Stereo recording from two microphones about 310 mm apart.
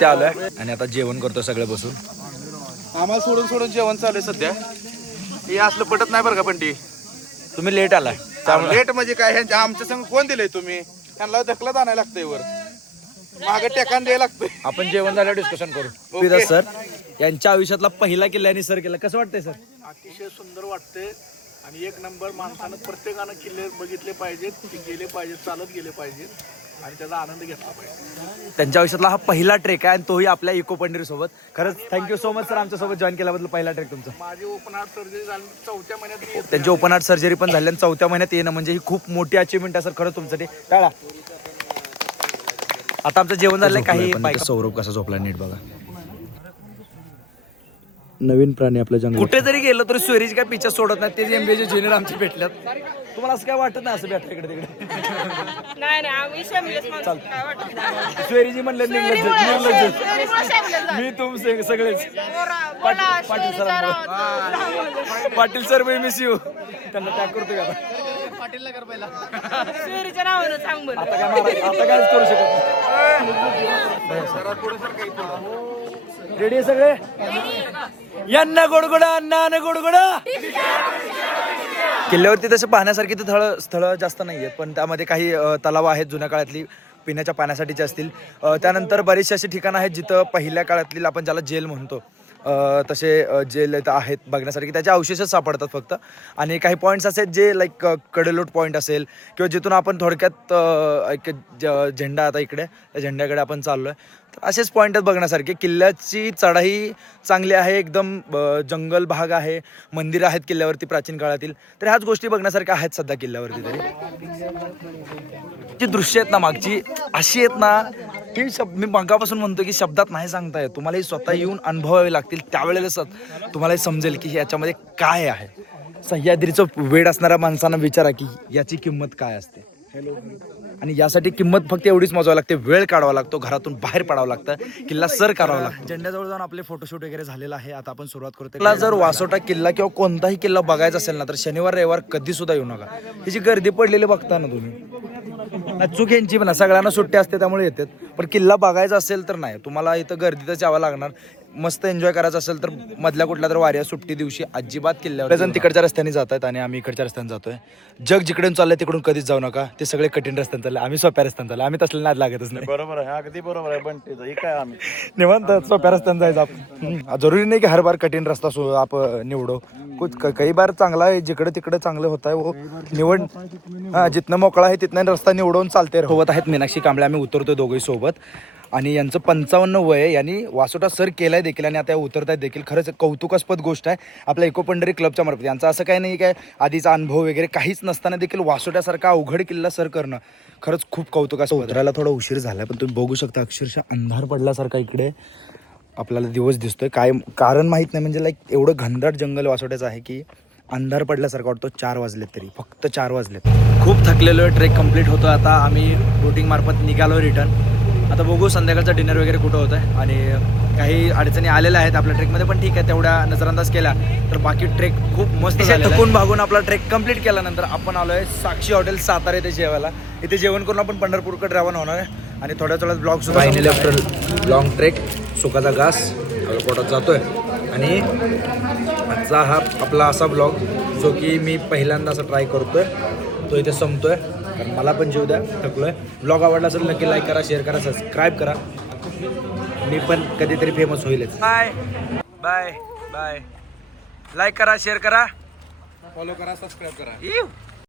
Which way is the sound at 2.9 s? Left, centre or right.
Centre.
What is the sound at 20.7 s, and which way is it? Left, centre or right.
A man's voice, centre.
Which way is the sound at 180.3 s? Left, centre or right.
Centre.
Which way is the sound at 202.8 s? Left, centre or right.
Centre.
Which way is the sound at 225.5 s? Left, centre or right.
Centre.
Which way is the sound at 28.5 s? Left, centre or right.
Centre.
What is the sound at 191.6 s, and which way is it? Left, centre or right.
Speech, centre.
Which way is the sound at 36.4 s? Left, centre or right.
Centre.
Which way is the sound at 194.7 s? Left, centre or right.
Centre.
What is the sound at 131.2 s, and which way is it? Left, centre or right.
Speech, centre.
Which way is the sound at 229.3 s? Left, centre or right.
Centre.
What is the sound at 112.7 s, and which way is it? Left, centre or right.
Speech, centre.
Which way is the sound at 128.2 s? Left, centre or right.
Left.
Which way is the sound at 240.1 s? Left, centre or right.
Centre.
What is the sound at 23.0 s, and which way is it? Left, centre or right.
Speech, centre.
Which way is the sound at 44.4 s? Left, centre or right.
Centre.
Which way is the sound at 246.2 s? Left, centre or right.
Left.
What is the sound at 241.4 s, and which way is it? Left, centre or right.
Speech, centre.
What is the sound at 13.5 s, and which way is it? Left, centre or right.
A man's voice, centre.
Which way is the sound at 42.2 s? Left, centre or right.
Centre.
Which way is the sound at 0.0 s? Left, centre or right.
Centre.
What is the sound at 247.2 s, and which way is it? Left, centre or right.
Speech, centre.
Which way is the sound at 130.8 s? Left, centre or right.
Left.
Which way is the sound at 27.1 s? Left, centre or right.
Centre.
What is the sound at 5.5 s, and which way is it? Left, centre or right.
A man's voice, centre.